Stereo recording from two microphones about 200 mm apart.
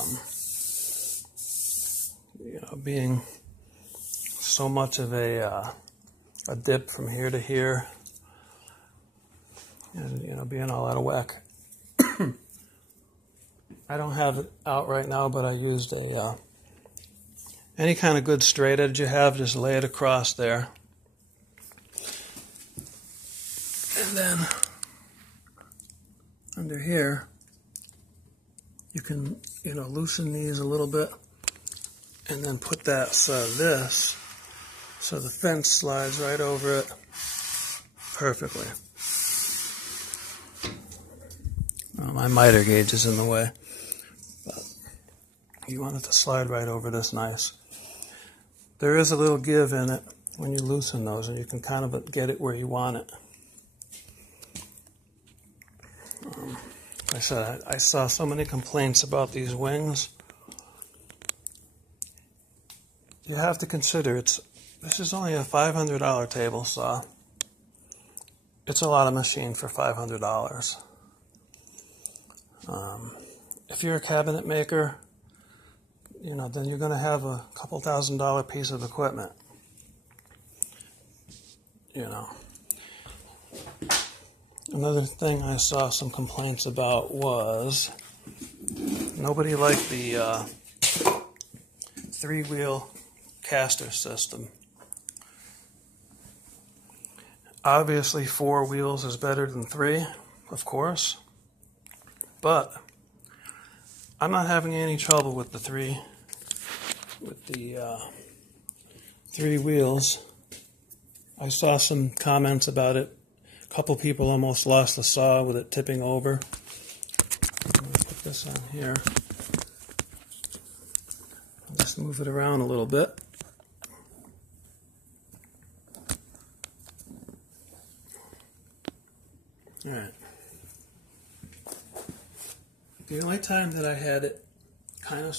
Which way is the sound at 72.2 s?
20° left (ahead or behind).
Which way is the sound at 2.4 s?
5° left (ahead or behind).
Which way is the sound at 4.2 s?
5° left (ahead or behind).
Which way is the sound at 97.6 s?
15° left (ahead or behind).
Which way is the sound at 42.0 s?
75° left (ahead or behind).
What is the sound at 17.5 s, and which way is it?
Speech, centre (ahead or behind).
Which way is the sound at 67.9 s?
25° left (ahead or behind).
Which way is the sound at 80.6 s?
10° left (ahead or behind).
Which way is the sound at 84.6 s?
25° left (ahead or behind).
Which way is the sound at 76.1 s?
20° left (ahead or behind).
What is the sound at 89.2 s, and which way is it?
Speech, 10° left (ahead or behind).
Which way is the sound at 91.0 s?
Centre (ahead or behind).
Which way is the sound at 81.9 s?
20° left (ahead or behind).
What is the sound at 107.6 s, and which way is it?
Speech, 35° left (ahead or behind).